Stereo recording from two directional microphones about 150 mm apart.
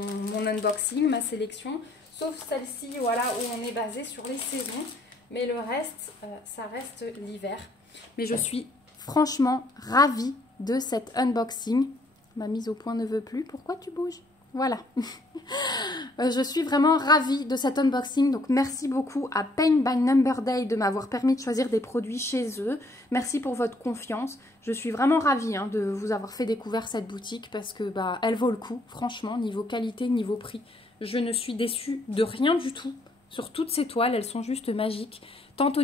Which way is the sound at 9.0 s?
25° left (ahead or behind).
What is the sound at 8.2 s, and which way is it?
Speech, 90° left.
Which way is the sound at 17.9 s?
30° left (ahead or behind).